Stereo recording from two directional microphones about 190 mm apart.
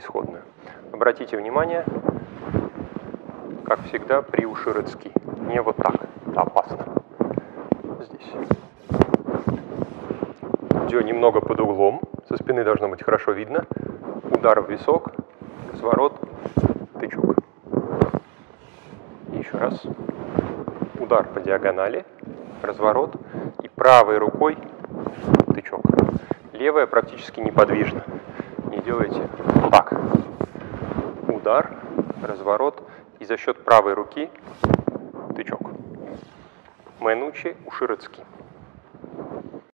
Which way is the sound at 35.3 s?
15° right (ahead or behind).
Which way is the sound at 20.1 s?
15° right (ahead or behind).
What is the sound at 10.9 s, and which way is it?
Speech, 10° right (ahead or behind).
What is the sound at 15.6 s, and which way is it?
Boat, 15° right (ahead or behind).